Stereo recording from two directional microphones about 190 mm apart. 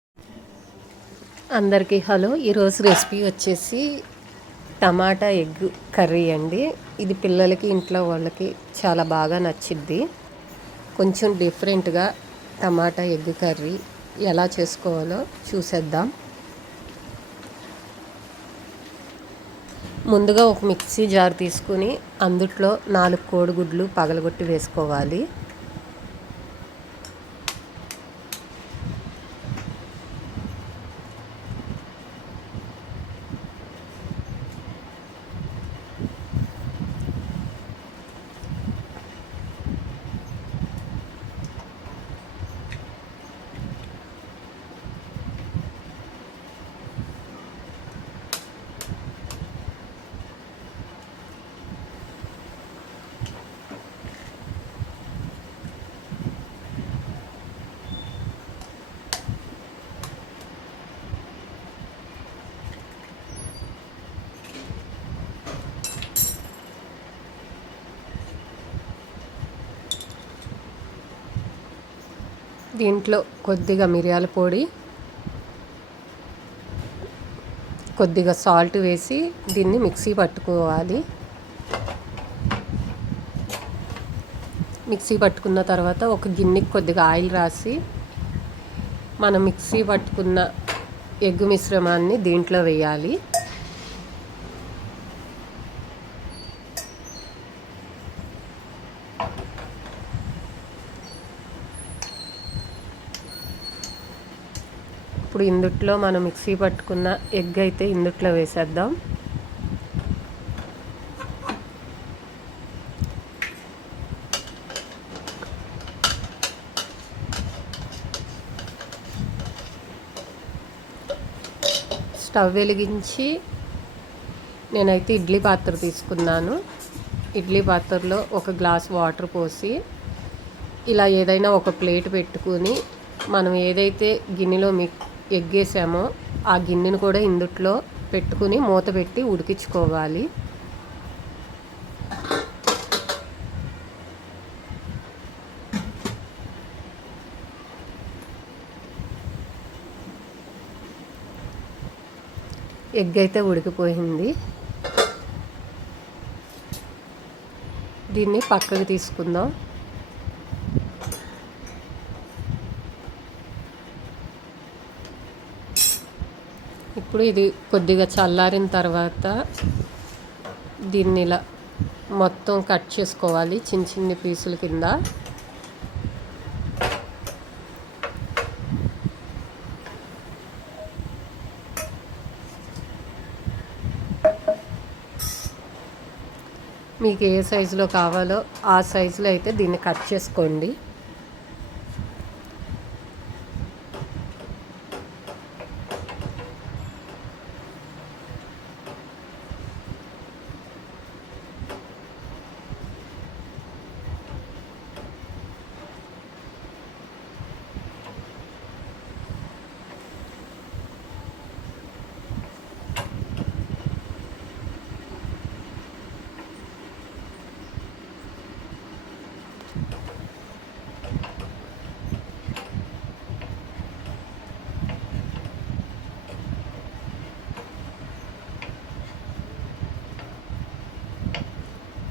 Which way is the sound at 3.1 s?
35° right (ahead or behind).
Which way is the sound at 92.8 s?
20° right (ahead or behind).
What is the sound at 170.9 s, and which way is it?
Speech, 30° right (ahead or behind).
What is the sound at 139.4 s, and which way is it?
A woman's voice, 15° right (ahead or behind).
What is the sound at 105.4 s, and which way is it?
Speech, 10° right (ahead or behind).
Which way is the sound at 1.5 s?
5° right (ahead or behind).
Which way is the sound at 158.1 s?
20° right (ahead or behind).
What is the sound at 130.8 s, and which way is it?
Speech, 20° right (ahead or behind).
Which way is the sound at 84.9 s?
25° right (ahead or behind).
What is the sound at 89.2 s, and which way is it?
Speech, 25° right (ahead or behind).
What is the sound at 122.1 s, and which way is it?
Speech, 20° right (ahead or behind).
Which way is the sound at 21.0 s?
Centre (ahead or behind).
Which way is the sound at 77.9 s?
20° right (ahead or behind).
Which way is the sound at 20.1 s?
25° right (ahead or behind).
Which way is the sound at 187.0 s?
15° right (ahead or behind).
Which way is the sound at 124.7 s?
20° right (ahead or behind).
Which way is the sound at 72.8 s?
25° right (ahead or behind).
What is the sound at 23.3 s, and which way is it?
Speech, 15° right (ahead or behind).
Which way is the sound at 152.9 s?
15° right (ahead or behind).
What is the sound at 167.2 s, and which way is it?
Speech, 30° right (ahead or behind).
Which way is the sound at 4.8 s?
10° right (ahead or behind).